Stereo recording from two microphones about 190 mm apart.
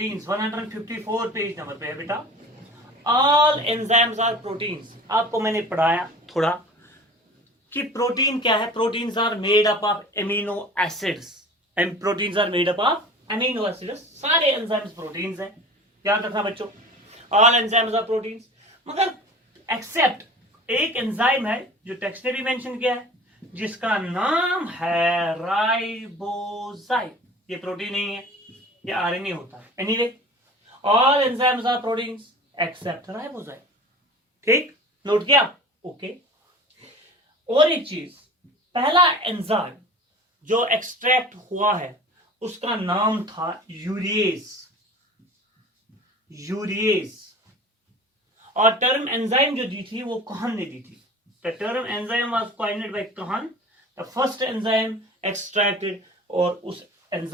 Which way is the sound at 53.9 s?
20° right (ahead or behind).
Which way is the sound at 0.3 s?
15° right (ahead or behind).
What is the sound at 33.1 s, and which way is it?
Speech, 15° right (ahead or behind).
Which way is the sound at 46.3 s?
15° right (ahead or behind).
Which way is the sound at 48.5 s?
40° right (ahead or behind).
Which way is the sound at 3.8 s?
35° right (ahead or behind).